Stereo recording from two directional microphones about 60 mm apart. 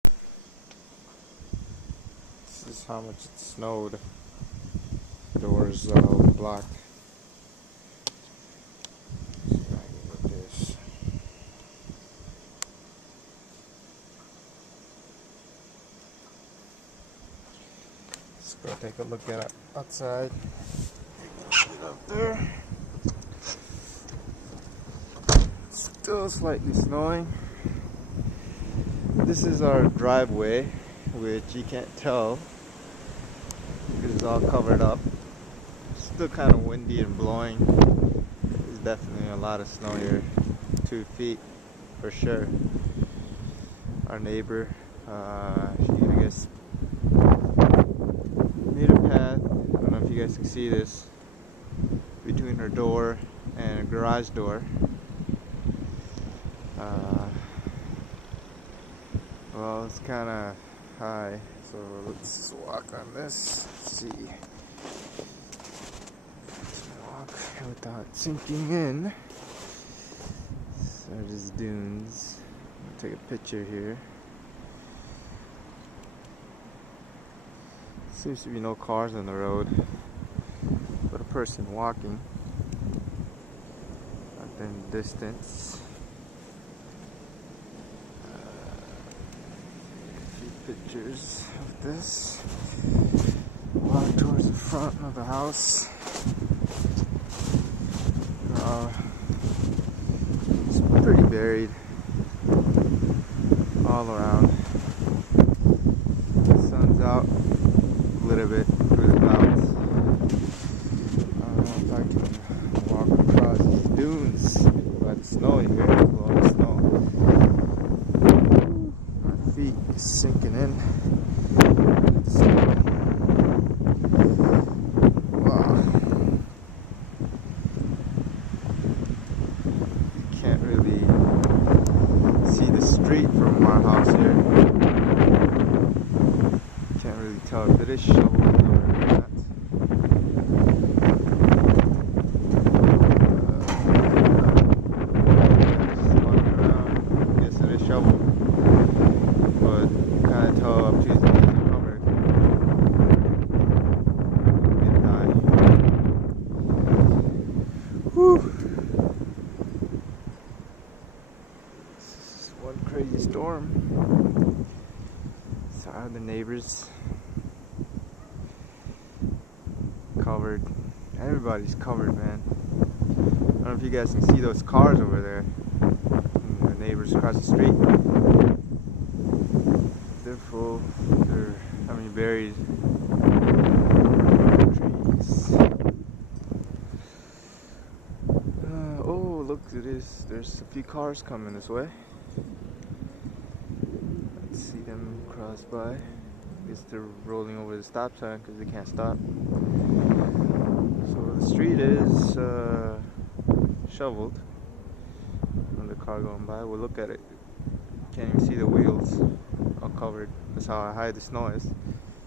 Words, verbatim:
This is how much it snowed. Doors uh, blocked. Let's see if I can get this. Let's go take a look at it outside. Get it up there. Still slightly snowing. This is our driveway, which you can't tell because it's all covered up. Still kind of windy and blowing. There's definitely a lot of snow here, two feet for sure. Our neighbor, uh, she, I guess, made a path. I don't know if you guys can see this, between her door and her garage door. Uh, well, it's kind of high, so let's just walk on this. Let's see. Let's walk without sinking in. So there's dunes. I'll take a picture here. Seems to be no cars on the road, but a person walking up in the distance. Pictures of this. Walk towards the front of the house. Uh, it's pretty buried all around. The sun's out a little bit through the clouds. I don't know if I can walk across these dunes by the snow here. There's a lot of snow. Feet sinking in. Wow. You can't really see the street from our house here. Can't really tell if it is shoveled or not. Uh, yes, it is shoveled. One crazy storm. Sorry, the neighbors covered. Everybody's covered, man. I don't know if you guys can see those cars over there. And the neighbors across the street. They're full. They're, I mean, buried. Trees. Uh, oh, look at this. There's a few cars coming this way. See them cross by. I guess they're rolling over the stop sign because they can't stop. So the street is uh, shoveled. Another car going by. We'll look at it. Can't even see the wheels. All covered. That's how high the snow is.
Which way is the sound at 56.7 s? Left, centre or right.
Right.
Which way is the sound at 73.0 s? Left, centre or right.
Right.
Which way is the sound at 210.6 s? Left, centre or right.
Right.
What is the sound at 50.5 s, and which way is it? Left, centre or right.
Speech, right.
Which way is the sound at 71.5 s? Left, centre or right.
Right.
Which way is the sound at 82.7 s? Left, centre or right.
Right.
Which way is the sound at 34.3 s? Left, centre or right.
Right.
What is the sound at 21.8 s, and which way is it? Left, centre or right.
Speech, right.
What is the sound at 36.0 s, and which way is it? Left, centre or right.
Speech, centre.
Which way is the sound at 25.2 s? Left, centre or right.
Right.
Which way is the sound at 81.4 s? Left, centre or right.
Right.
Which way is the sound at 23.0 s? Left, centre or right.
Right.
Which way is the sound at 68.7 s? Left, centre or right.
Right.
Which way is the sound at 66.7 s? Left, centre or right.
Right.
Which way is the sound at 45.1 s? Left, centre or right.
Right.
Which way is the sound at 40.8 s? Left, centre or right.
Right.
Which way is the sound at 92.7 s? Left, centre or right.
Right.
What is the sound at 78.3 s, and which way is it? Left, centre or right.
Speech, right.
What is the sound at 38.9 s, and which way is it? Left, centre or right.
Speech, right.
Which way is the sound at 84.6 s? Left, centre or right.
Right.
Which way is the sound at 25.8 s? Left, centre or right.
Right.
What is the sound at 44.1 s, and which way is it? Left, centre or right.
Speech, right.